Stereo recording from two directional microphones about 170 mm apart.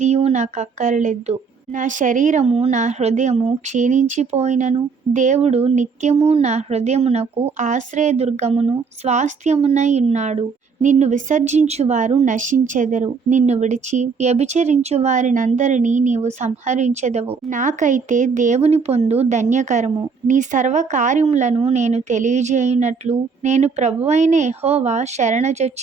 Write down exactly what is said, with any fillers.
శక్తియు నాకక్కరలేదు. నా శరీరము నా హృదయము క్షీణించిపోయినను దేవుడు నిత్యము నా హృదయమునకు ఆశ్రయదుర్గమును స్వాస్థ్యమునై ఉన్నాడు. నిన్ను విసర్జించువారు నశించెదరు. నిన్ను విడిచి వ్యభిచరించు వారినందరినీ నీవు సంహరించెదవు. నాకైతే దేవుని పొందు ధన్యకరము. నీ సర్వకార్యములను నేను తెలియజేయునట్లు నేను ప్రభువైన యెహోవా శరణజొచ్చి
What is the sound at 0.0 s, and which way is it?
A woman's voice, 40° right (ahead or behind).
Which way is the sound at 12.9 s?
45° right (ahead or behind).